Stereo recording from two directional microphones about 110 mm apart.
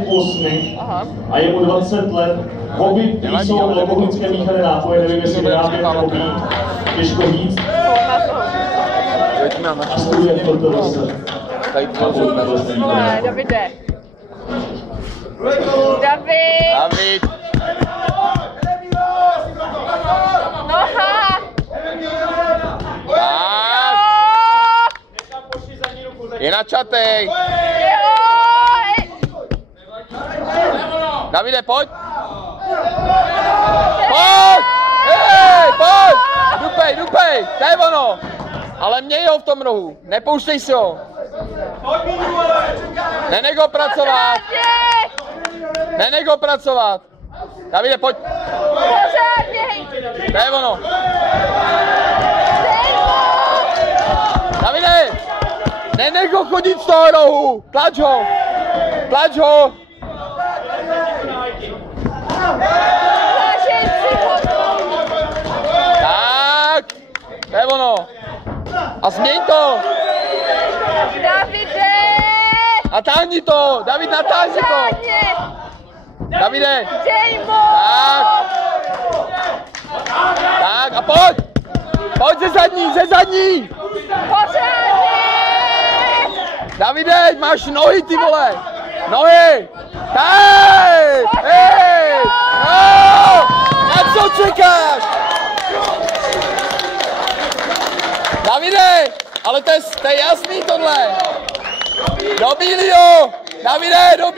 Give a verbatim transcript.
osmi a je mu dvacet let. Hobby pí jsou alkoholické míchané nápoje, nevím, jestli vyrábět nebo pít, těžko říct. A studuje v Portovose. Davide. David. David. Noha. Je na čatej. Davide, pojď! Pojď! Hej, pojď! Dupej, dupej! To je ono! Ale měj ho v tom rohu, nepouštej si ho! Nenech ho pracovat! Nenech ho pracovat! Davide, pojď! To je ono! Davide! Nenech ho chodit z toho rohu! Tlač ho! Tlač ho! Tak, to je ono. A změň to. Davide. Natáhni to. David, natáhni to. Davide. Tak. Tak a pojď. Pojď ze zadní, ze zadní. Davide, máš nohy, ty vole. Nohy. Hej! Hej! No! A co čekáš? Davide! Ale to je, to je jasný tohle! Do bílýho! Davide, do bílýho!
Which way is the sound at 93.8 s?
45° right (ahead or behind).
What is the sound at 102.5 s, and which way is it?
A man's voice, 25° right (ahead or behind).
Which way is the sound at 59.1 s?
30° right (ahead or behind).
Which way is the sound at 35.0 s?
35° right (ahead or behind).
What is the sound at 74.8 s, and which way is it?
Speech, 25° left (ahead or behind).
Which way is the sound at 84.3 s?
25° left (ahead or behind).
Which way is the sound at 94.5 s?
35° right (ahead or behind).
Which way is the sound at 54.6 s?
35° right (ahead or behind).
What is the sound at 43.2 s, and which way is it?
A man's voice, 35° right (ahead or behind).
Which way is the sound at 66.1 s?
35° right (ahead or behind).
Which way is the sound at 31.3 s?
30° right (ahead or behind).